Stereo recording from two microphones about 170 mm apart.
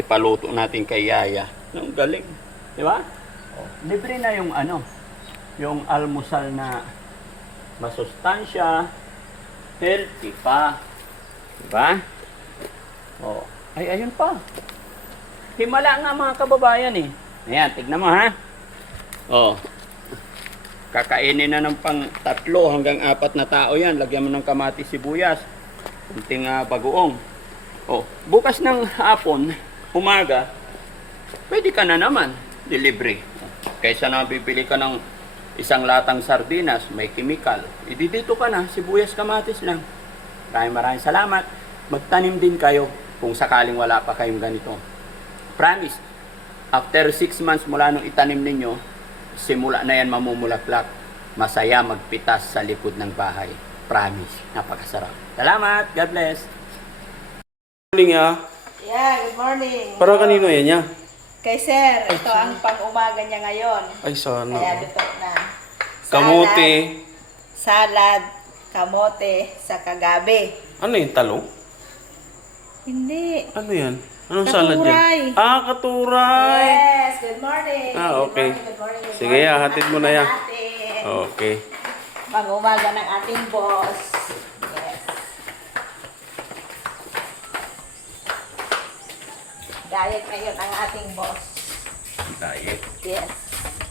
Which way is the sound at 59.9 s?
15° right (ahead or behind).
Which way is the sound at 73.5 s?
15° right (ahead or behind).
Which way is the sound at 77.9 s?
10° right (ahead or behind).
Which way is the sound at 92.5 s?
70° left (ahead or behind).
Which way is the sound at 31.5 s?
5° right (ahead or behind).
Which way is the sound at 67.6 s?
45° right (ahead or behind).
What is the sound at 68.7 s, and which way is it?
A woman's voice, 65° right (ahead or behind).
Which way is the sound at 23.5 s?
50° right (ahead or behind).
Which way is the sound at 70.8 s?
Centre (ahead or behind).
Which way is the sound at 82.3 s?
20° right (ahead or behind).